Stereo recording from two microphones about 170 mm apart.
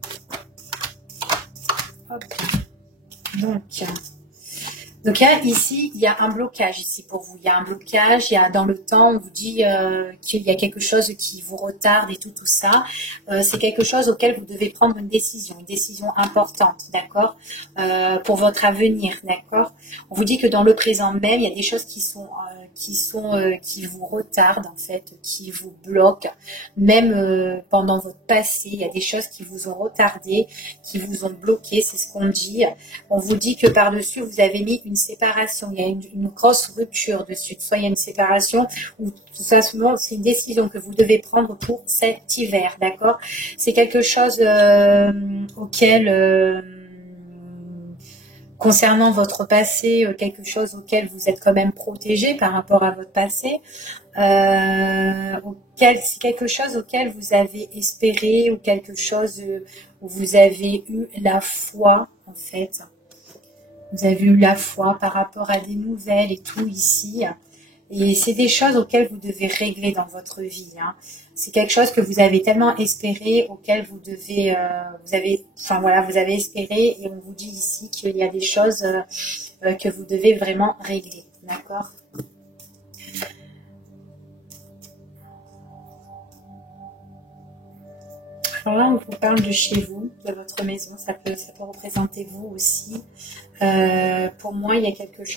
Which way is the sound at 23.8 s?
50° right (ahead or behind).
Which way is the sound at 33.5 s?
50° right (ahead or behind).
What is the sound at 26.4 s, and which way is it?
Speech, 50° right (ahead or behind).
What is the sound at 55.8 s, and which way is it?
Speech, 45° right (ahead or behind).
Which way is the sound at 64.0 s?
50° right (ahead or behind).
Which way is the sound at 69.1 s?
45° right (ahead or behind).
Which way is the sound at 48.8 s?
45° right (ahead or behind).